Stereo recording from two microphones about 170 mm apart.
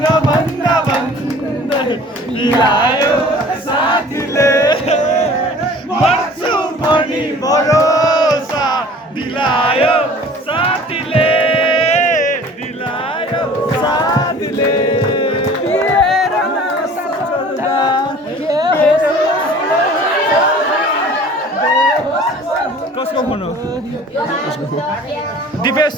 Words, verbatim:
मिलायो साथीले मर्छु भनी भरोसा दिलायो साथीले दिलायो साथीले कसको फोन हो दिपेश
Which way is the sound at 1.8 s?
30° left (ahead or behind).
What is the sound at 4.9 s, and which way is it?
Music, 45° left (ahead or behind).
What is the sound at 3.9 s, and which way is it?
Music, 20° left (ahead or behind).